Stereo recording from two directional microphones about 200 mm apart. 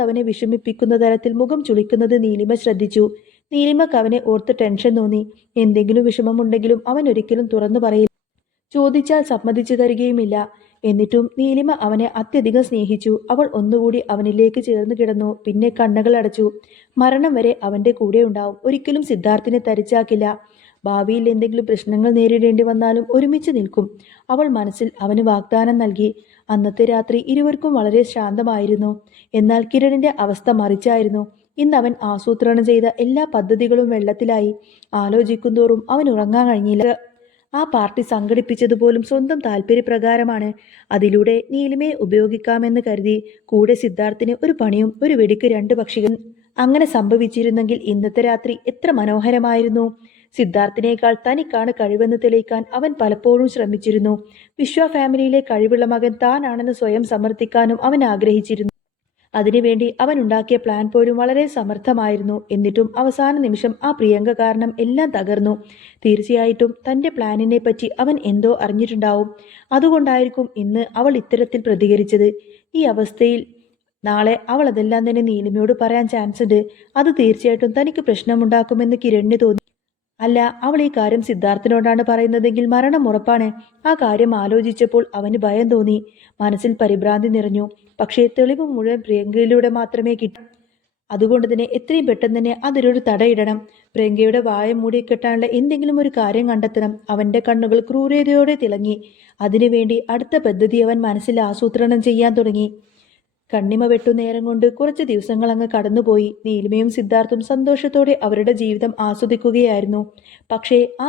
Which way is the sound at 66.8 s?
35° left (ahead or behind).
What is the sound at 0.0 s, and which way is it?
A woman's voice, 35° left (ahead or behind).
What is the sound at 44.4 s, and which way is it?
Speech, 35° left (ahead or behind).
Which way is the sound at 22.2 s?
45° left (ahead or behind).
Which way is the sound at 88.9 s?
40° left (ahead or behind).